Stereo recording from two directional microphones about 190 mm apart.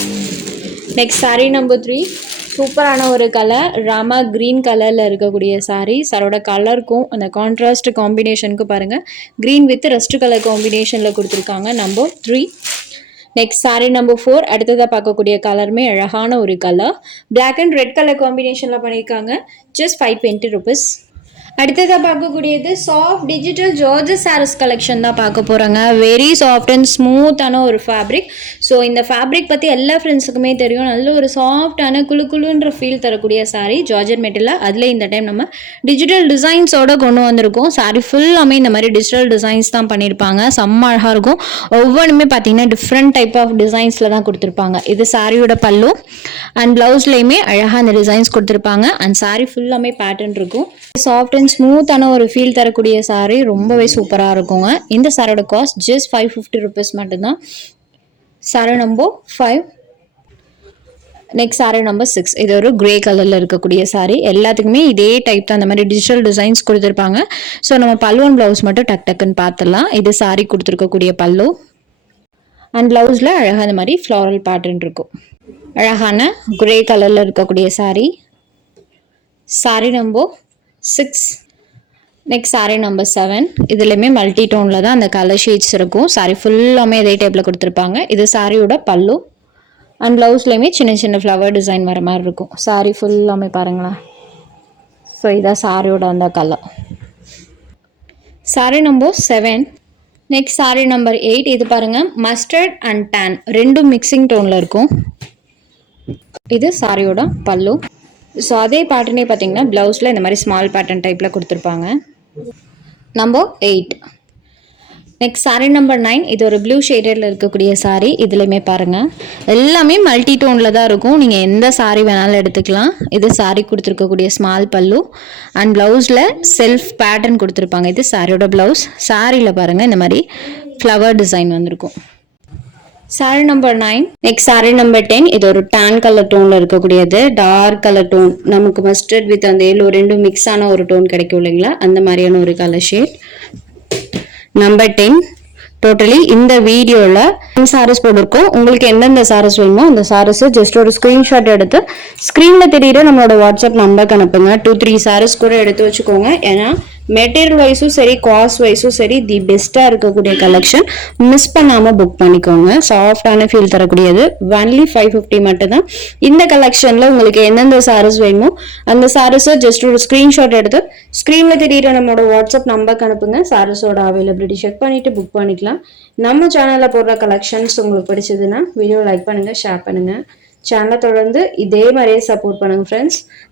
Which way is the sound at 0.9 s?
35° right (ahead or behind).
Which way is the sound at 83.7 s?
45° right (ahead or behind).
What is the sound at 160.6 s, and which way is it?
A woman's voice, 50° right (ahead or behind).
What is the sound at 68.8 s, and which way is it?
A woman's voice, 55° right (ahead or behind).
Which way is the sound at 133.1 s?
30° right (ahead or behind).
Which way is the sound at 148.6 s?
45° right (ahead or behind).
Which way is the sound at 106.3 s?
25° right (ahead or behind).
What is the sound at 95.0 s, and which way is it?
Speech, 10° right (ahead or behind).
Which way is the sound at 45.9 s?
55° right (ahead or behind).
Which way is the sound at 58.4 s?
45° right (ahead or behind).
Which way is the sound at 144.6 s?
50° right (ahead or behind).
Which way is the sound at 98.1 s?
30° right (ahead or behind).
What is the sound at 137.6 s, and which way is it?
Speech, 40° right (ahead or behind).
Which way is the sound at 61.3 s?
30° right (ahead or behind).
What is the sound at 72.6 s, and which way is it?
A woman's voice, 30° right (ahead or behind).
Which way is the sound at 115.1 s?
30° right (ahead or behind).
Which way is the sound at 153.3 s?
30° right (ahead or behind).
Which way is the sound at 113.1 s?
20° right (ahead or behind).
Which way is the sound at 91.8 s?
35° right (ahead or behind).